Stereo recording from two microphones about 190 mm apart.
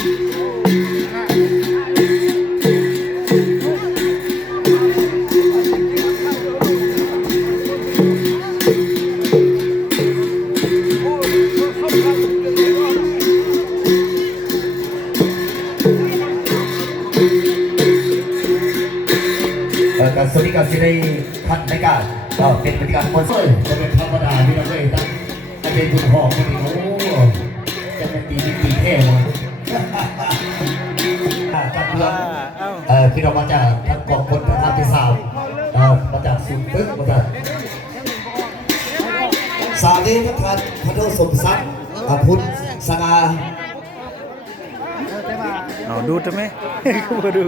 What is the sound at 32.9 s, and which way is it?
A man's voice, 50° left (ahead or behind).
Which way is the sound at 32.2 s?
5° left (ahead or behind).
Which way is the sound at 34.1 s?
50° left (ahead or behind).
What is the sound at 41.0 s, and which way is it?
Speech, 40° left (ahead or behind).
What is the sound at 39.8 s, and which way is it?
Music, 35° left (ahead or behind).